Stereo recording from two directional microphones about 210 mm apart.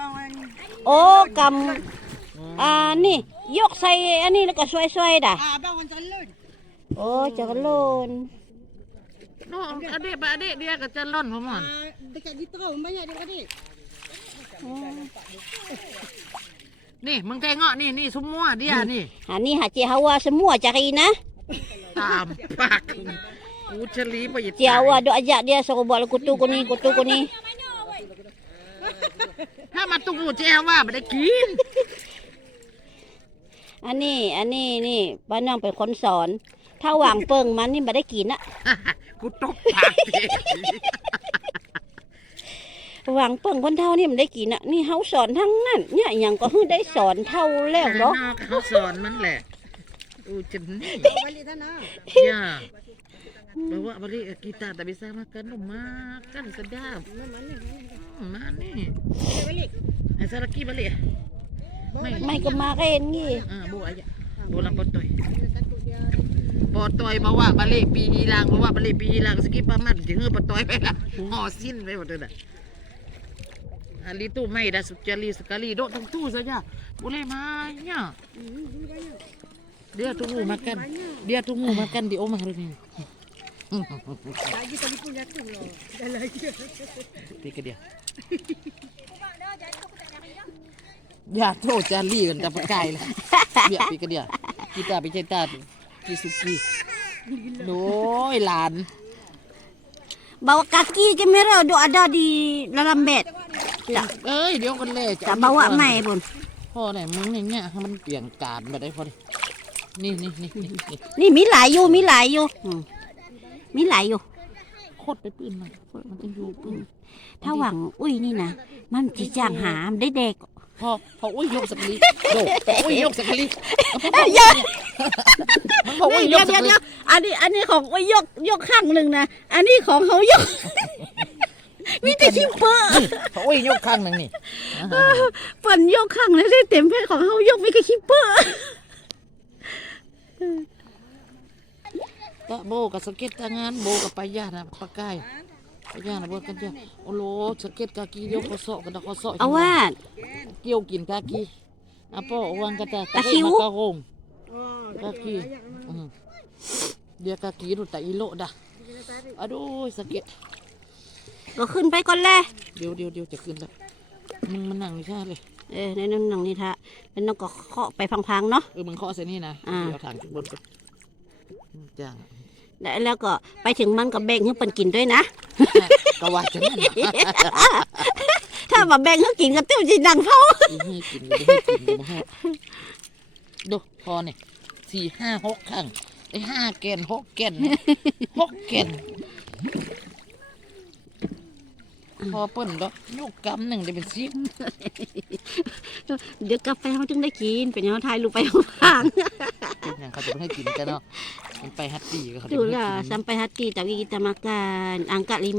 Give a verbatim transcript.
โอ้กำอ่านี่ยกใส่อันนี้แล้วก็ช่วยๆด่ะโอ้จะกันล่นน้องอเด็กอเด็กเดียก็จะล่นผมหมดเด็กจิตโตไม่ใช่เด็กอเด็กนี่มึงแกงเงาะนี่นี่ซุ้มมั่วเดียนี่อันนี้หาเจ้าว่าสมั่วจากอีนะตามปากกูเฉลีไปเจ้าว่าdoa ajak dia suruh buat kutu kuni kutu kuniถ้ามาตุ้งกูเจ้าว่าไม่ได้กินอันนี้อันนี้นี่ป้าน้องเป็นคนสอนถ้าหวางเปิงมันนี่ไม่ได้กินอะกูตกปากหวางเปิงคนเท่านี่มันได้กินอะนี่เขาสอนทั้งนั้นเนี่ยอย่างก็คือได้สอนเท่าแล้วเนาะเขาสอนมันแหละอูจนนี่ya bawa balik kita tak bisa makan lu makan sedap mana ni balik asal lagi balik ya mai kemarin ni ah bawa aja bolang potoy potoy bawa balik pi hilang bawa balik pi hilang sikit paman jeung potoy lah ngosinไปหมดdah Ali tu mai dah sekali sekali dok tentu saja boleh banyak dia tunggu makan dia tunggu makan di rumah hari ni lagi tadi pun jatuh loh dah lagi pergi dia jatuh jali kan tak pakai lah biar pergi dia kita pergi cerita Kisuki doi lan bawa kaki kamera dok ada di dalam bed tak eh dia kan le tak bawa mai pun พ่อไหนมึงอย่างเงี้ยให้มันเปลี่ยนการมาได้พอดีนี่นี่นี่นี่มีหลายอยู่มีหลายอยู่มีหลายอยู่โคตรได้ปืนมามันจะอยู่ปืนถ้าหวังอุ้ยนี่นะมันจีจางหามได้เด็กพอพออุ้ยยกสักลีโดพออุ้ยยกสักลีเยอะพออุ้ยยกสักลีอันนี้อันนี้ของอุ้ยยกยกข้างหนึ่งนะอันนี้ของเขายกมีแต่ชิมเปอร์พออุ้ยยกข้างหนึ่งนี่ปั่นยกข้างเลยได้เต็มเพศของเขายกมีแต่ชิมเปอร์tak bo sakit tangan bo payah nak pakai payah nak buat kerja Allah sakit kaki dia kosok kena kosok awat kio kin kaki apa orang kata kaki makarong kaki dia kaki tu tak elok dah aduh sakit ก็ขึ้นไปก่อนเลยเดี๋ยวเดี๋ยวเดี๋ยวจะขึ้นแล้วมึงมันนั่งนี่ใช่เลยเออในนั่งนั่งนี่ท่าเป็นน้องก็เคาะไปพังๆเนาะเออมึงเคาะเส้นนี่นะเดี๋ยวทางขึ้นบนจ้าแล้วก็ไปถึงมันกับแบ่งให้เป็นกินด้วยนะก็ว่าจะนั่นถ้ามาแบ่งให้กินก็เตี้ยวจีดังเขาให้กินให้กินมาให้ดูพอเนี่ยสี่ห้าหกครั้งไอ้ห้าแกนหกแกนหกแกนพอเปิ้ลแล้วลูกกำหนึ่งได้เป็นซิปเดี๋ยวกาแฟเขาจึงได้กินเป็นยังไงไทยลูกไปห้างเขาจะไม่ให้กินกันเนาะมันไปฮัตตี้ก็เขาดูlah sampai hati tapi kita makan angkat lima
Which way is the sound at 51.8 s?
Centre (ahead or behind).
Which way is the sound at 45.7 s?
5° right (ahead or behind).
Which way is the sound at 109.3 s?
25° left (ahead or behind).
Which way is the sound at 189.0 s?
45° right (ahead or behind).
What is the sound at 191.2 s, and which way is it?
Rowboat, 55° right (ahead or behind).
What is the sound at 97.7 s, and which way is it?
Speech, 10° right (ahead or behind).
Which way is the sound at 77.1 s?
Centre (ahead or behind).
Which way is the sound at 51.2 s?
40° right (ahead or behind).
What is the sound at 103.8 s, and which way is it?
Speech, 10° left (ahead or behind).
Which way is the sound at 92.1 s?
15° left (ahead or behind).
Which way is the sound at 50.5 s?
Centre (ahead or behind).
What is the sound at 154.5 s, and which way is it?
Boat, 50° right (ahead or behind).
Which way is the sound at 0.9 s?
10° right (ahead or behind).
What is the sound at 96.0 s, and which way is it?
Speech, 50° left (ahead or behind).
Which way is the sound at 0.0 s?
10° right (ahead or behind).